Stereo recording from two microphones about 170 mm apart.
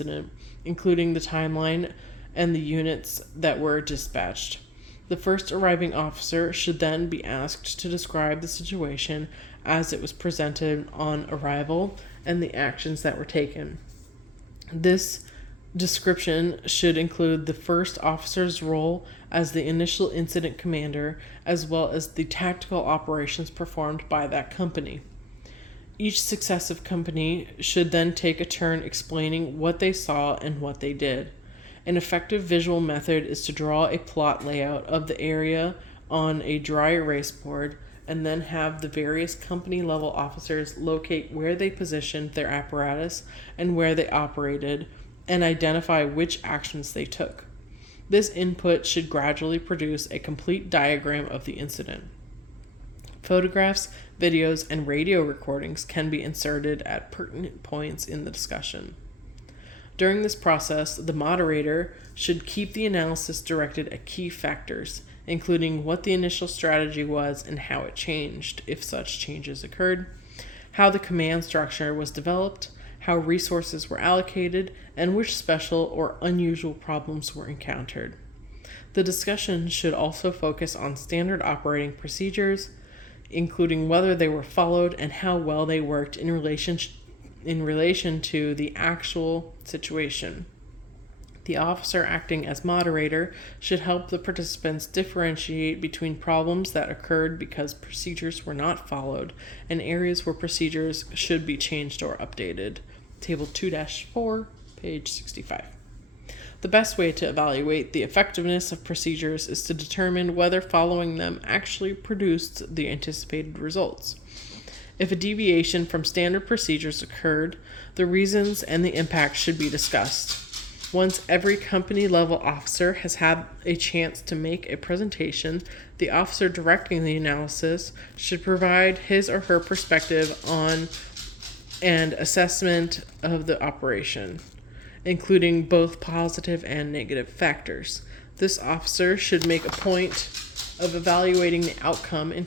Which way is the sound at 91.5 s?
50° left (ahead or behind).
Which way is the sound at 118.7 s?
50° left (ahead or behind).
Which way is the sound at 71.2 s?
50° left (ahead or behind).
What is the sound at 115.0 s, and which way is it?
Speech, 45° left (ahead or behind).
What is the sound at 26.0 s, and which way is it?
Speech, 40° left (ahead or behind).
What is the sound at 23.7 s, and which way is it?
Speech, 45° left (ahead or behind).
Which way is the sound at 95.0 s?
50° left (ahead or behind).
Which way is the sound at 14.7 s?
45° left (ahead or behind).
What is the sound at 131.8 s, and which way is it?
Speech, 60° left (ahead or behind).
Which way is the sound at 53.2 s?
45° left (ahead or behind).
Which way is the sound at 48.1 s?
45° left (ahead or behind).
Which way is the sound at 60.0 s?
45° left (ahead or behind).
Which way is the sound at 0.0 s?
45° left (ahead or behind).